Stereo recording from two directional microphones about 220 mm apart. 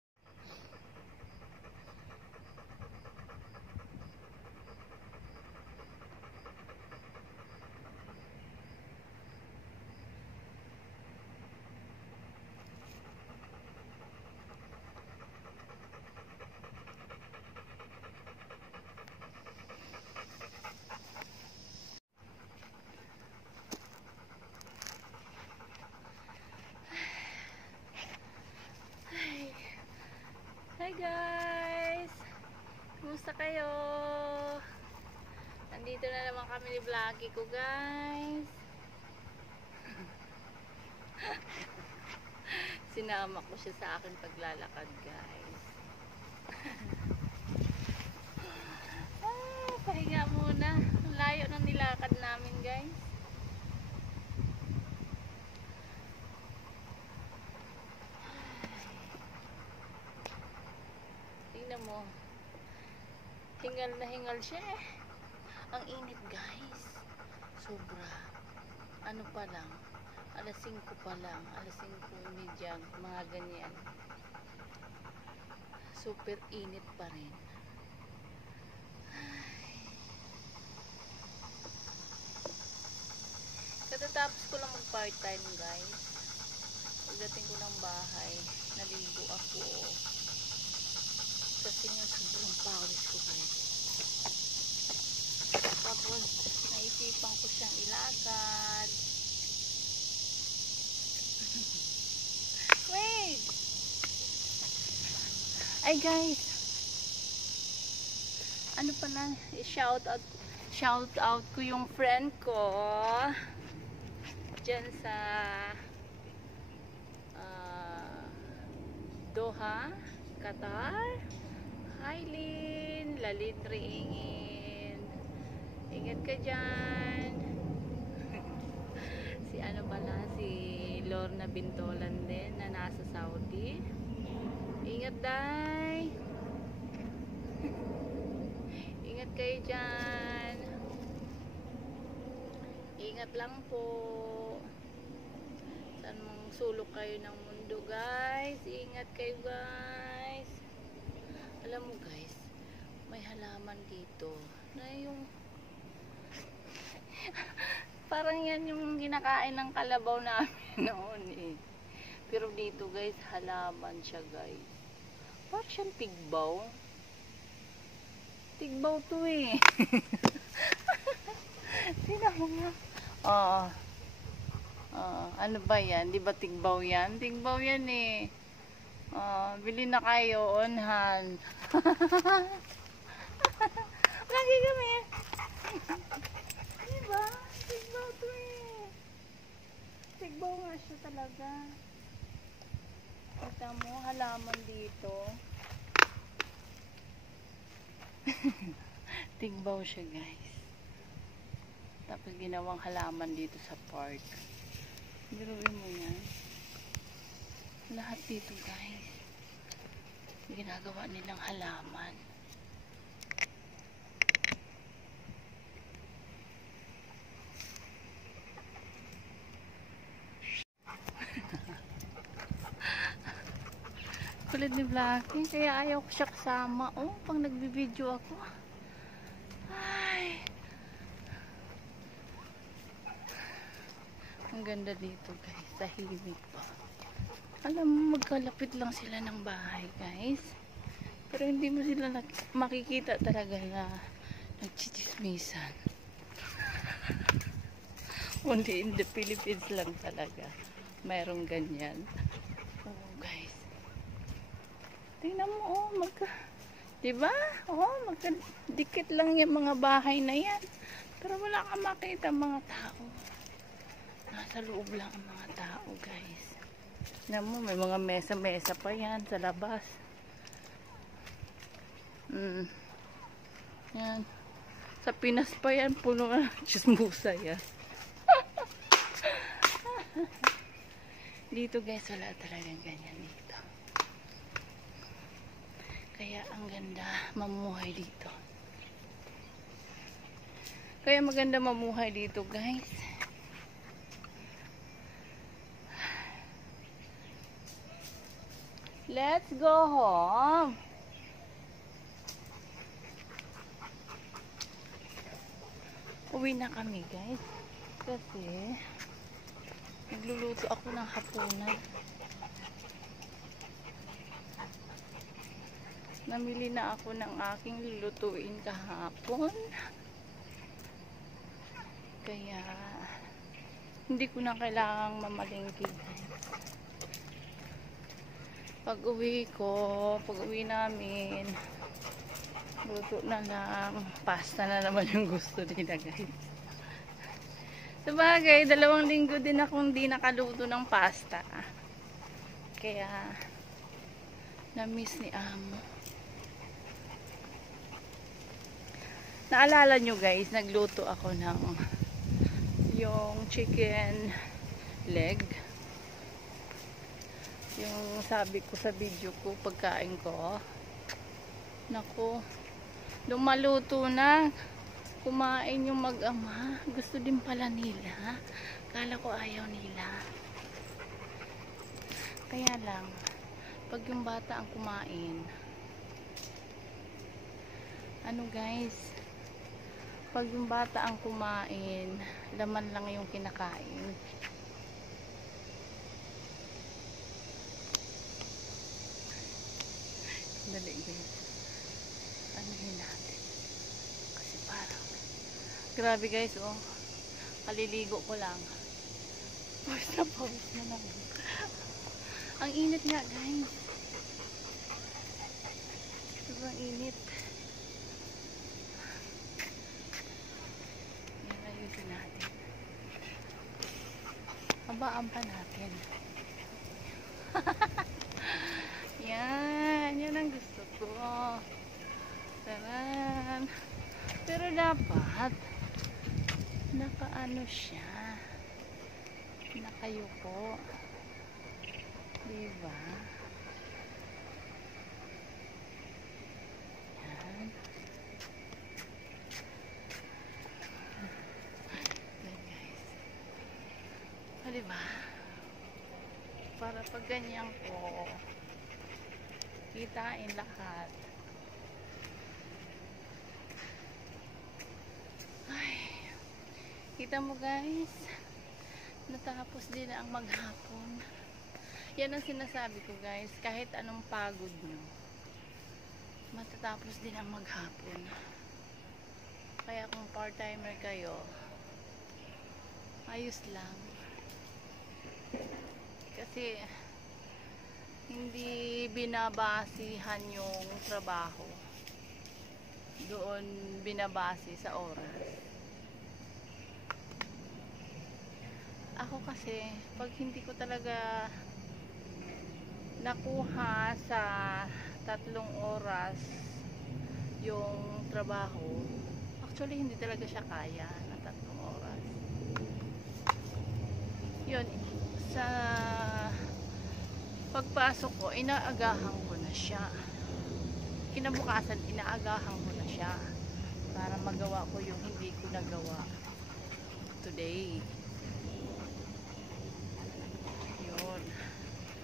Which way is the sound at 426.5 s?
5° left (ahead or behind).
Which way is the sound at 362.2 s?
Centre (ahead or behind).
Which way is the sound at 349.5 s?
10° left (ahead or behind).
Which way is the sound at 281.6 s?
Centre (ahead or behind).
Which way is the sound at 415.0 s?
Centre (ahead or behind).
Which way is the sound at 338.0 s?
Centre (ahead or behind).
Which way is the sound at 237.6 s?
5° right (ahead or behind).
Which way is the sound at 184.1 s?
10° left (ahead or behind).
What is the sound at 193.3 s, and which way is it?
Speech, 5° left (ahead or behind).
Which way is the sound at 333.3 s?
Centre (ahead or behind).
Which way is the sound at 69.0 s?
Centre (ahead or behind).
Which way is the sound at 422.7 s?
Centre (ahead or behind).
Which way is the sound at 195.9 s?
5° right (ahead or behind).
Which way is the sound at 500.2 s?
Centre (ahead or behind).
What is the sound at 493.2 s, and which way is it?
Speech, 5° right (ahead or behind).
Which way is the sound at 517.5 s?
Centre (ahead or behind).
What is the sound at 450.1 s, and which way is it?
Speech, centre (ahead or behind).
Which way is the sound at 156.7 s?
Centre (ahead or behind).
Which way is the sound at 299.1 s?
Centre (ahead or behind).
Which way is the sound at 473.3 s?
Centre (ahead or behind).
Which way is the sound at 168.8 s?
5° left (ahead or behind).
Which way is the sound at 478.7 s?
Centre (ahead or behind).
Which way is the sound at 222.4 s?
10° right (ahead or behind).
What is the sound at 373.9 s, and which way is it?
Speech, centre (ahead or behind).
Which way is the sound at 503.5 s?
10° right (ahead or behind).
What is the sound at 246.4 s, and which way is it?
Fowl, 5° right (ahead or behind).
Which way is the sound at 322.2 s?
5° left (ahead or behind).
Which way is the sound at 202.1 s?
5° left (ahead or behind).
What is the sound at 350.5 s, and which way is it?
A man's voice, centre (ahead or behind).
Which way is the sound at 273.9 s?
20° left (ahead or behind).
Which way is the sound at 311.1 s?
20° left (ahead or behind).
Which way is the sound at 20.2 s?
5° left (ahead or behind).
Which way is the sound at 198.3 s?
10° left (ahead or behind).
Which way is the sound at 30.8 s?
Centre (ahead or behind).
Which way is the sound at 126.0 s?
Centre (ahead or behind).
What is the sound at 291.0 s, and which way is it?
A woman's voice, 10° left (ahead or behind).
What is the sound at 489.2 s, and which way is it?
Speech, centre (ahead or behind).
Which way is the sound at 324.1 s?
5° left (ahead or behind).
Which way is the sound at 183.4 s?
25° left (ahead or behind).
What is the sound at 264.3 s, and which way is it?
Speech, 5° left (ahead or behind).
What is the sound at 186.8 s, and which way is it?
Dog, 45° right (ahead or behind).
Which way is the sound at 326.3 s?
15° left (ahead or behind).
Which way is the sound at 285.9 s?
5° left (ahead or behind).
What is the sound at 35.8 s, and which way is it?
Speech, centre (ahead or behind).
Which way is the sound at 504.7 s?
5° right (ahead or behind).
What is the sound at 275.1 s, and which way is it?
Speech, centre (ahead or behind).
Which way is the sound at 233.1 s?
45° right (ahead or behind).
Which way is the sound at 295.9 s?
5° right (ahead or behind).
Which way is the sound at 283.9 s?
15° left (ahead or behind).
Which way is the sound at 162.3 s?
5° left (ahead or behind).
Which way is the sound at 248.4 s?
Centre (ahead or behind).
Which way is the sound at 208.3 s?
Centre (ahead or behind).